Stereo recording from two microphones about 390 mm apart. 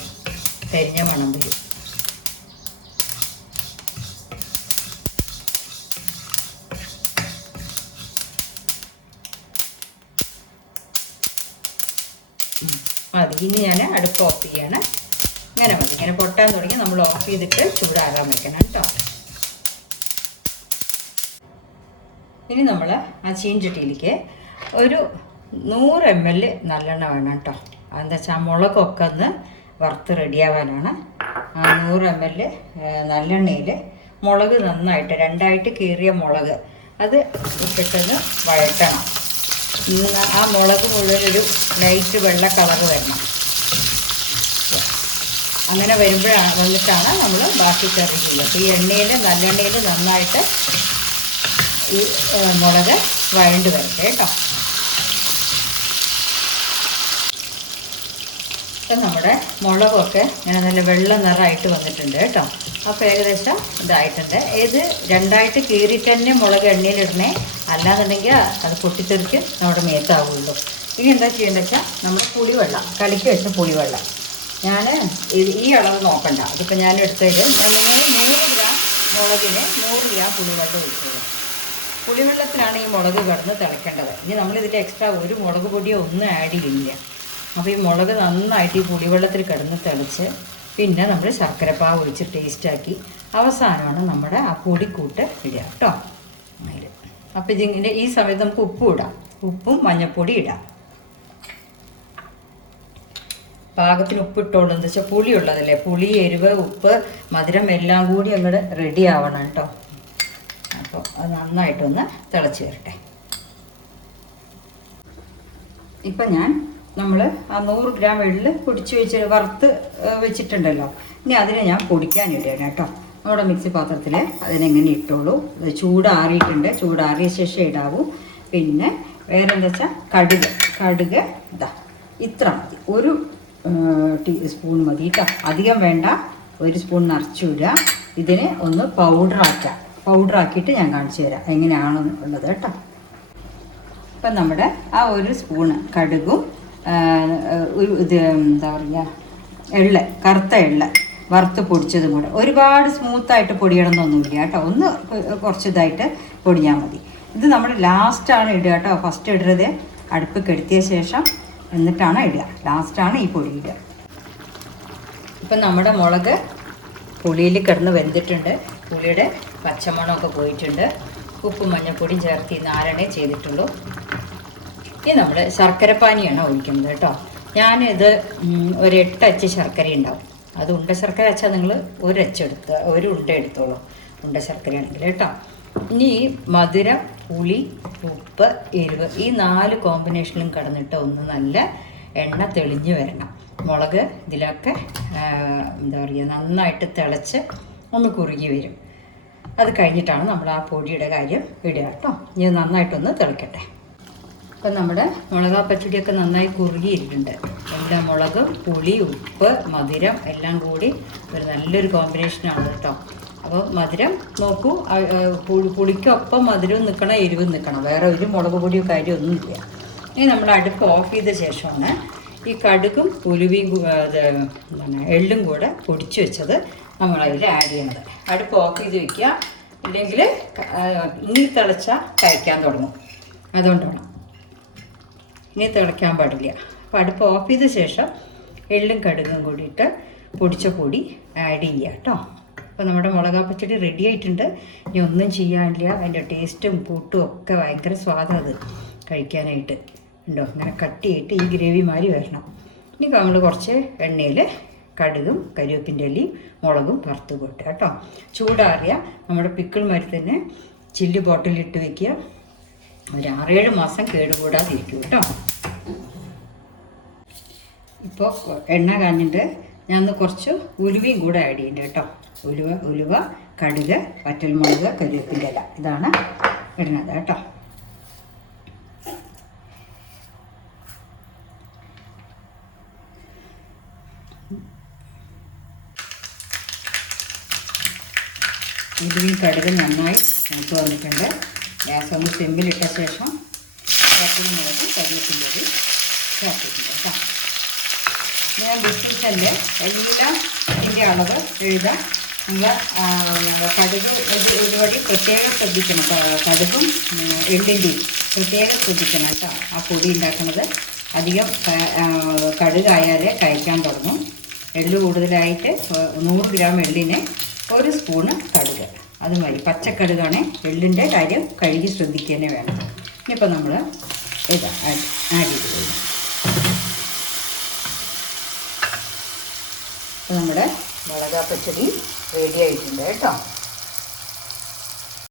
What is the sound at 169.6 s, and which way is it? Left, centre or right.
Speech, centre.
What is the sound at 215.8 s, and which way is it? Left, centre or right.
A woman's voice, centre.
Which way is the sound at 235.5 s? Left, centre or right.
Centre.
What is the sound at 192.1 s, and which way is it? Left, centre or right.
A woman's voice, centre.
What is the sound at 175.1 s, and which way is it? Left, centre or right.
Speech, centre.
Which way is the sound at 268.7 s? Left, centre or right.
Centre.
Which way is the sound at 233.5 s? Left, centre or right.
Centre.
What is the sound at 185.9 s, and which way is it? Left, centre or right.
Speech, centre.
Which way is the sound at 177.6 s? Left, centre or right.
Centre.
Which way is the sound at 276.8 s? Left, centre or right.
Centre.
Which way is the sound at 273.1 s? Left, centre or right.
Centre.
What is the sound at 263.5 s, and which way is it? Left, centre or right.
Speech, centre.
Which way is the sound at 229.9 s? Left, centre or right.
Centre.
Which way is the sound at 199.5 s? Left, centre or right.
Centre.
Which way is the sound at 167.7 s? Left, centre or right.
Centre.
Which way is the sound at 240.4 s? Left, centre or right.
Centre.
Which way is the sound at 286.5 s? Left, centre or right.
Centre.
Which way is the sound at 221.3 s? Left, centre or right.
Centre.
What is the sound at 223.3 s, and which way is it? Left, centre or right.
A woman's voice, centre.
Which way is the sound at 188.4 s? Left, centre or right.
Centre.